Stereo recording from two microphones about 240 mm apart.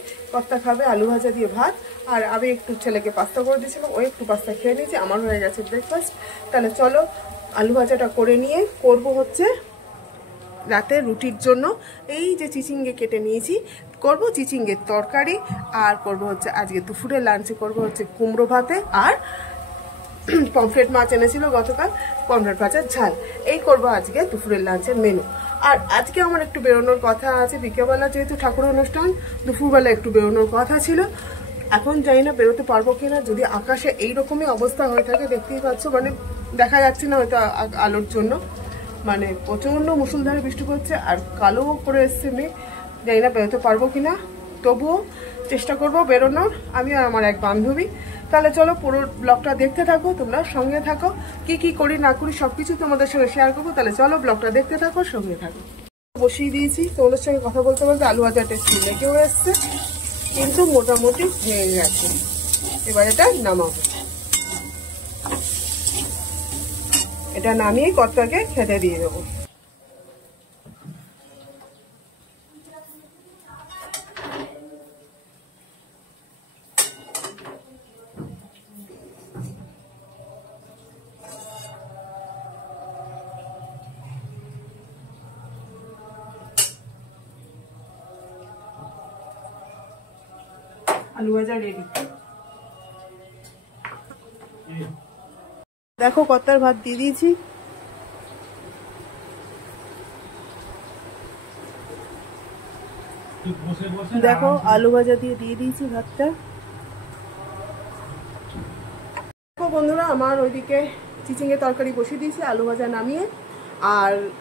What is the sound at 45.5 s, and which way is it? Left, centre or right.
Speech, centre.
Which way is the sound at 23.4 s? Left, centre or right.
Centre.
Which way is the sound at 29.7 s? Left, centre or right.
Centre.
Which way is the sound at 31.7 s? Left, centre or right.
Centre.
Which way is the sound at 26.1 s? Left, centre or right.
Centre.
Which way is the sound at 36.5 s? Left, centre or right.
Centre.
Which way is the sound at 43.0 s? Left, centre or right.
Centre.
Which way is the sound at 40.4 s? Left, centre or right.
Centre.